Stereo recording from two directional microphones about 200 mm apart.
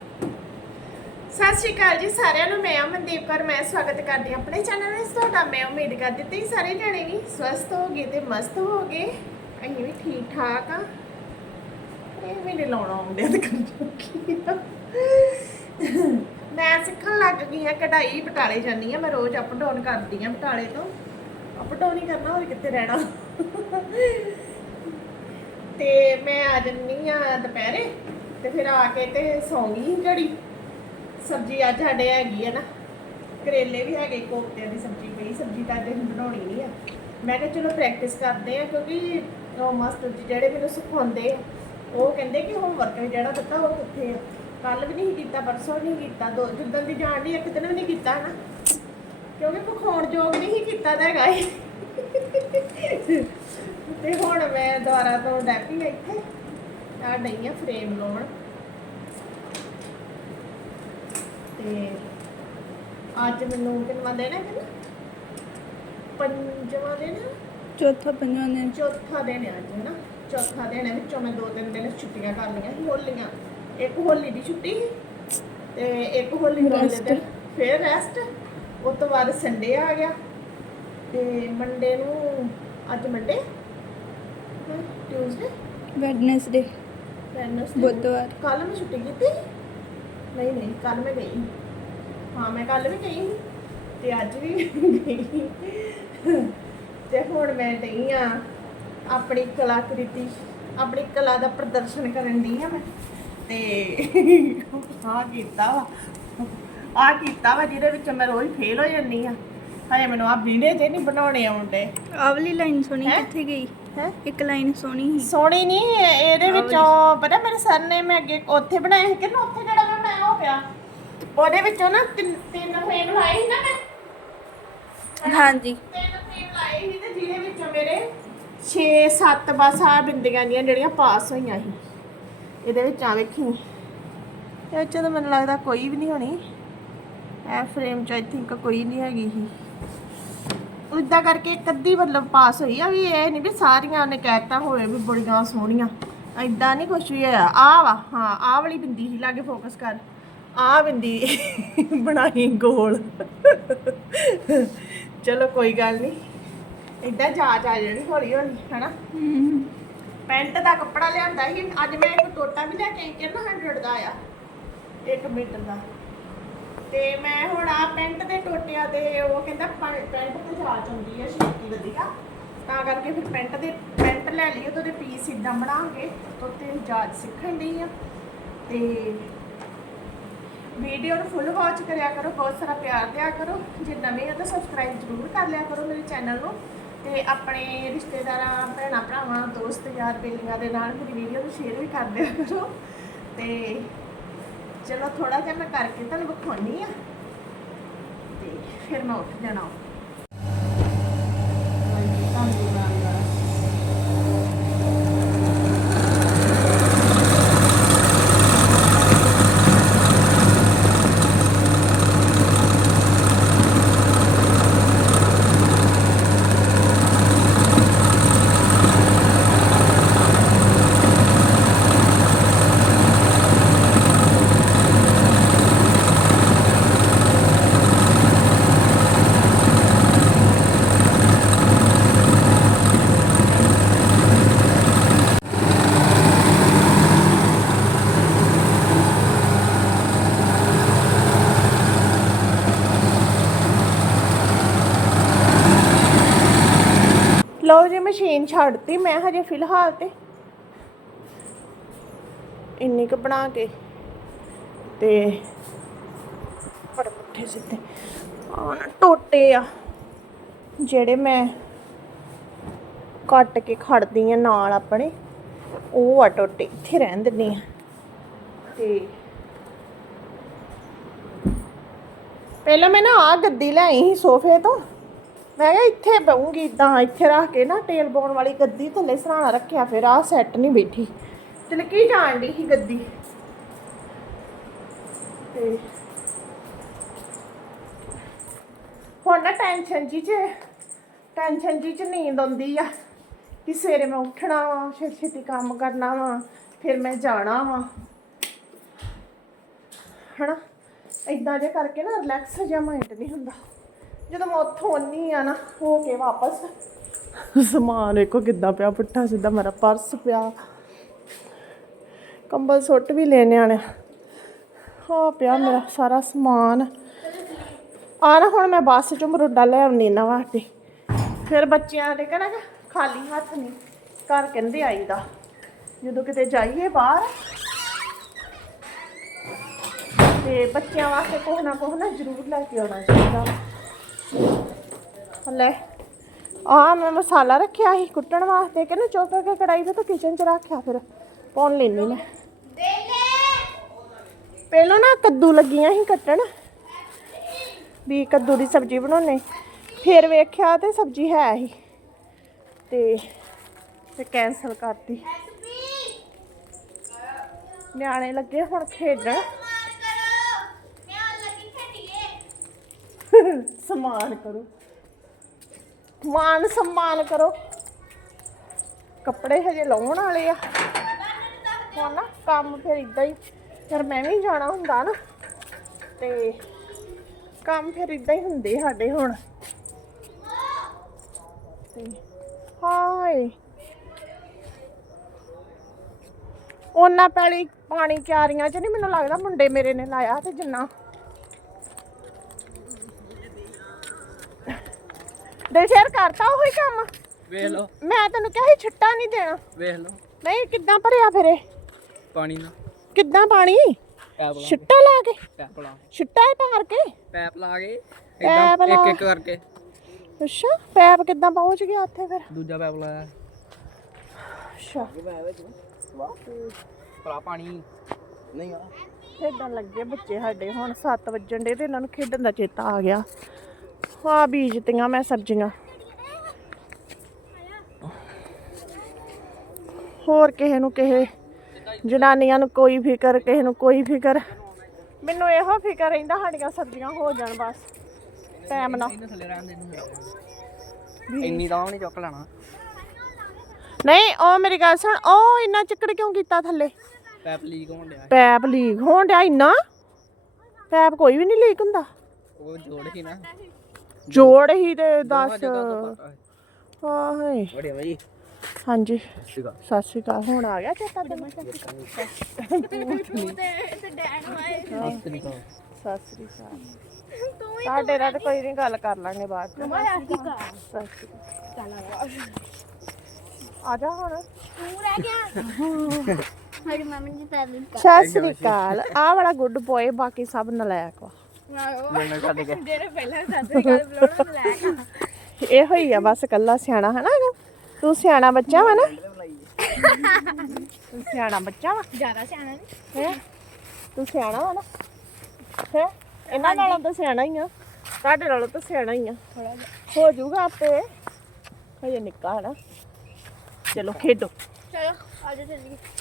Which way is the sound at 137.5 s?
10° right (ahead or behind).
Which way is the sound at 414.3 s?
Centre (ahead or behind).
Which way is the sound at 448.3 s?
5° right (ahead or behind).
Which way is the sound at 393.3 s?
65° right (ahead or behind).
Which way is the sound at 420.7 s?
30° right (ahead or behind).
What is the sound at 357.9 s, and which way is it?
A woman's voice, centre (ahead or behind).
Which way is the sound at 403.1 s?
35° right (ahead or behind).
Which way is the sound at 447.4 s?
60° left (ahead or behind).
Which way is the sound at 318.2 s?
10° right (ahead or behind).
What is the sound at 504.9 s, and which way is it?
Speech, 35° right (ahead or behind).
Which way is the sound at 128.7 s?
45° right (ahead or behind).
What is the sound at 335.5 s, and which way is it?
Speech, 35° left (ahead or behind).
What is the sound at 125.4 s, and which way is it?
A woman's voice, 10° left (ahead or behind).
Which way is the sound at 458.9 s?
Centre (ahead or behind).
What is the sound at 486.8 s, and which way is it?
Speech, 5° left (ahead or behind).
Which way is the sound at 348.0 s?
5° right (ahead or behind).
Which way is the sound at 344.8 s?
40° right (ahead or behind).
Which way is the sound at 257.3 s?
25° right (ahead or behind).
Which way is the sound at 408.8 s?
60° left (ahead or behind).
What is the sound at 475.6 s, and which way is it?
A woman's voice, 60° left (ahead or behind).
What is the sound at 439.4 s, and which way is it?
Speech, 50° left (ahead or behind).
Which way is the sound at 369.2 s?
Centre (ahead or behind).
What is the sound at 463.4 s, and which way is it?
A woman's voice, 55° left (ahead or behind).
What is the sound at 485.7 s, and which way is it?
Speech, 5° right (ahead or behind).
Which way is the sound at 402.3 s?
60° left (ahead or behind).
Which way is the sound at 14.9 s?
Centre (ahead or behind).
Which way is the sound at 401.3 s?
25° right (ahead or behind).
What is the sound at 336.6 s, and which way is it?
A woman's voice, 15° right (ahead or behind).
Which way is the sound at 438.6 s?
5° right (ahead or behind).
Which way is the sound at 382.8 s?
5° right (ahead or behind).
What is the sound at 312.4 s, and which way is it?
A woman's voice, 15° right (ahead or behind).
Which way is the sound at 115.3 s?
15° right (ahead or behind).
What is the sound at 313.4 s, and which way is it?
Speech, 5° right (ahead or behind).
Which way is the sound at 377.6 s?
Centre (ahead or behind).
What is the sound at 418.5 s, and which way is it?
Speech, 30° right (ahead or behind).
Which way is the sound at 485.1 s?
55° left (ahead or behind).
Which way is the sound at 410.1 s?
35° right (ahead or behind).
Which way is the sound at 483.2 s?
45° left (ahead or behind).